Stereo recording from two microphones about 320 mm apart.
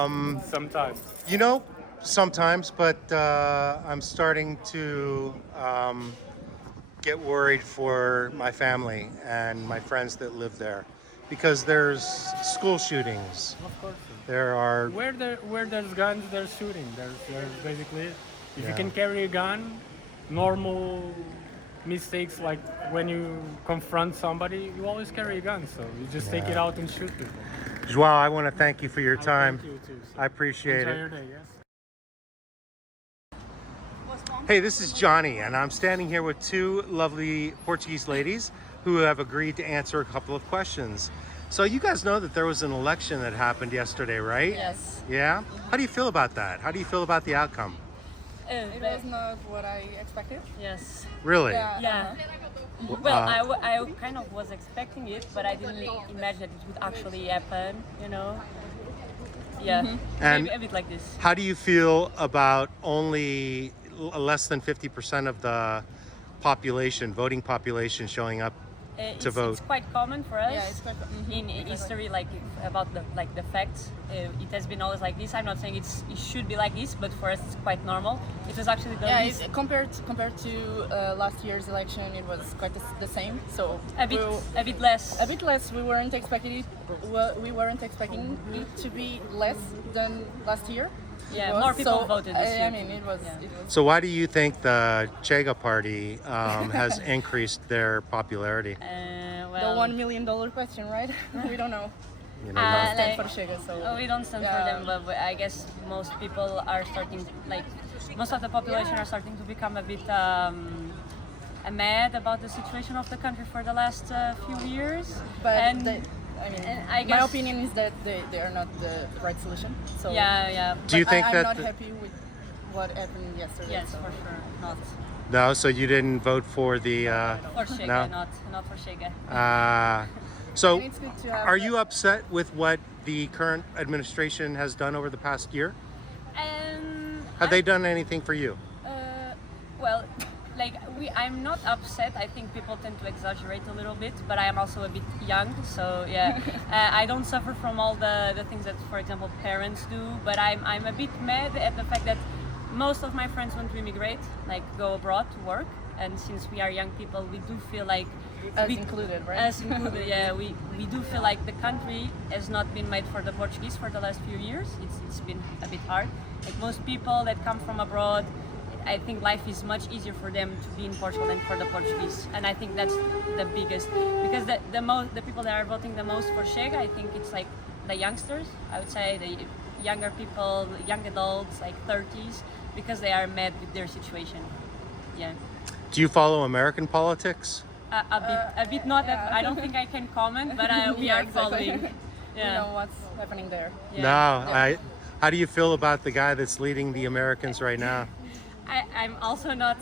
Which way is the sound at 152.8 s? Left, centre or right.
Centre.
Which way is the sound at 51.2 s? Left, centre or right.
Centre.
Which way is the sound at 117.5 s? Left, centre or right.
Centre.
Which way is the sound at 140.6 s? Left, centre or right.
Centre.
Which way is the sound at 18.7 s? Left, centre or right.
Centre.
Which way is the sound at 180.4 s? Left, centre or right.
Centre.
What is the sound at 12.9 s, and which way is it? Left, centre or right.
Speech, right.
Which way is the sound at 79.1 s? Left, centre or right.
Centre.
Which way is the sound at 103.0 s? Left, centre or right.
Centre.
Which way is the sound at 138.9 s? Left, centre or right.
Centre.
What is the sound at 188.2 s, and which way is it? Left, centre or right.
Speech, centre.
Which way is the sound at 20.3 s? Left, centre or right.
Centre.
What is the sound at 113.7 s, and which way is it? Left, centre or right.
Speech, centre.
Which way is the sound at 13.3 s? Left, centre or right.
Centre.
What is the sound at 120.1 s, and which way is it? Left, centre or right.
Speech, centre.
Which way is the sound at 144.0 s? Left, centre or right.
Centre.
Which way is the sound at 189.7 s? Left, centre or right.
Centre.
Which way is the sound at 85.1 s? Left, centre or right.
Centre.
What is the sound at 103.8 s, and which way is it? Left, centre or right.
Speech, centre.